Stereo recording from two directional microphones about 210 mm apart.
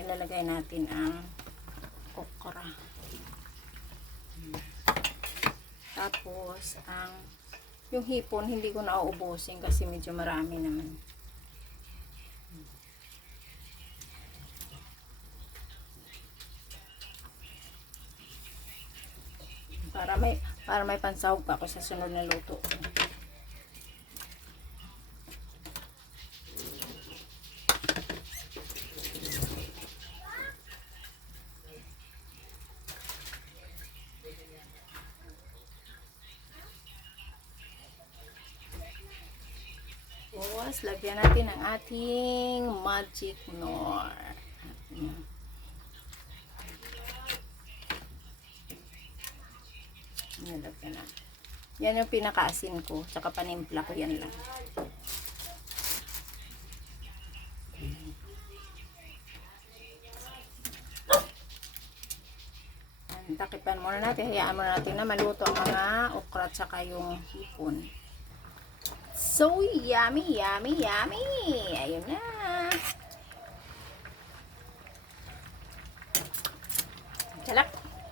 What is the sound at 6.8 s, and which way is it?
Speech, 15° left (ahead or behind).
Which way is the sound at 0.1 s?
15° left (ahead or behind).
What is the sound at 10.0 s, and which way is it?
A woman's voice, centre (ahead or behind).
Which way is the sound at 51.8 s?
15° left (ahead or behind).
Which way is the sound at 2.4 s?
10° left (ahead or behind).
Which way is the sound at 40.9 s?
15° left (ahead or behind).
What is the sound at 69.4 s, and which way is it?
A woman's voice, 20° left (ahead or behind).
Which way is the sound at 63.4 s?
15° left (ahead or behind).